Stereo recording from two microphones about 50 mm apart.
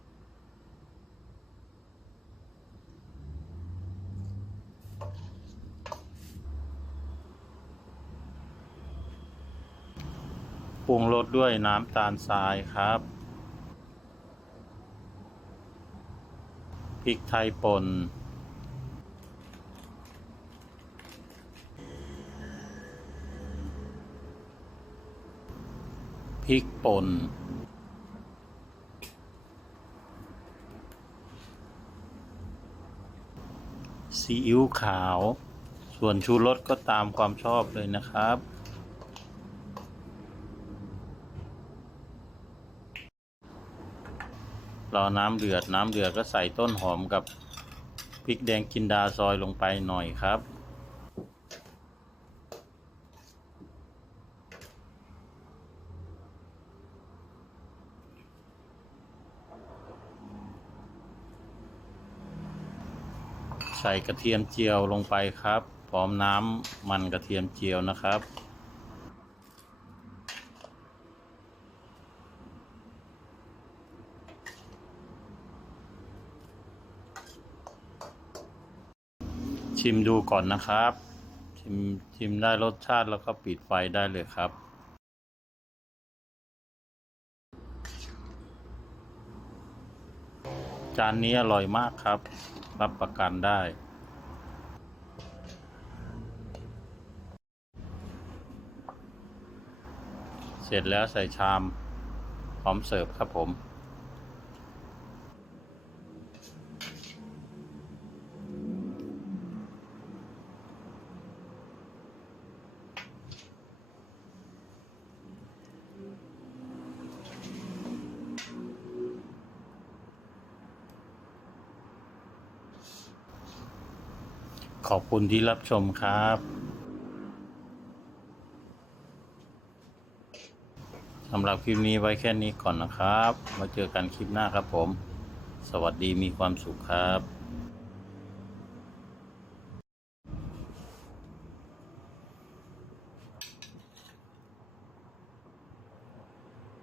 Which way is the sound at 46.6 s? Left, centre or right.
Centre.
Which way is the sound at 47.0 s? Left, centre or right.
Left.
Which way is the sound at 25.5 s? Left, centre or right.
Centre.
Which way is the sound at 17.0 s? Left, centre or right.
Centre.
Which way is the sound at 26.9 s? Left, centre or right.
Centre.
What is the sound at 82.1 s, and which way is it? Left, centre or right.
Speech, centre.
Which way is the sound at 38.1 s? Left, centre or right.
Left.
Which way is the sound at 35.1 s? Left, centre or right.
Centre.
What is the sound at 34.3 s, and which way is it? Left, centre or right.
Speech, centre.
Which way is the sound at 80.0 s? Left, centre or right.
Centre.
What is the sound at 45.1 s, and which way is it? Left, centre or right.
Speech, centre.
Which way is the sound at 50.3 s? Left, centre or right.
Centre.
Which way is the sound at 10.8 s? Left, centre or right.
Centre.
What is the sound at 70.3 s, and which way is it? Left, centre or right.
Dishes, centre.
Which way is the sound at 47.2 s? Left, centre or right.
Centre.